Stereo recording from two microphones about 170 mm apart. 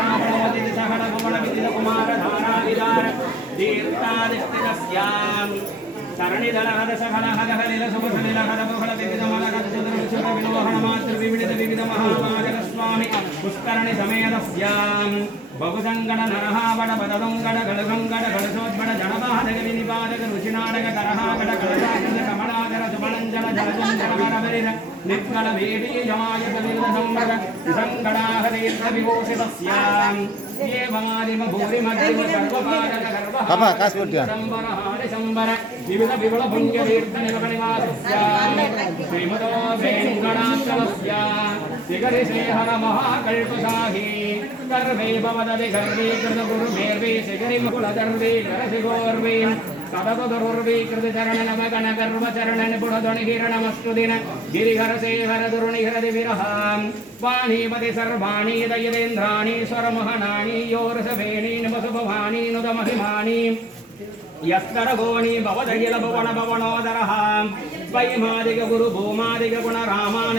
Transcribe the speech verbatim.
पुष्करणी समेतस्याम् बहुसंगड नरहावड पददंगड गलगंगड गलसोद्भड जडबाधक विनिपादक रुचिनाडक तरहागड गलसागड कमलाकर सुमणंजन जलजंजन वरवरिर नित्कल वेदी जमायत विलसंगड संगडाहरीर्थ विभूषितस्याम् एवमादिम भूरिमदिम सर्वपादक गर्भः संबरहारि संबर विविध विपुल पुण्य तीर्थ निवनिवासस्याम् श्रीमतो वेंकटाचलस्याम् शिखरि श्रीहर महाकल्पसाहि गर्भे भवदति गर्भे कृत गुरुमेर्वे शिखरि मुकुलदर्वे करसिगोर्वे सदतदुर्वे कृत चरण नमगण गर्भ चरण निपुण ध्वनिहिर नमस्तुदिन गिरिहर सेहर दुर्निहरदि विरहाम् वाणीपति सर्वाणि दयितेन्द्राणि स्वरमहनानि योरसवेणि नमसुभवानि नुद महिमानि यस्तरगोणि भवदखिल भुवन भवनोदरः वैमादिक गुरु भूमादिक गुण रामान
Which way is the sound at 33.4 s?
25° left (ahead or behind).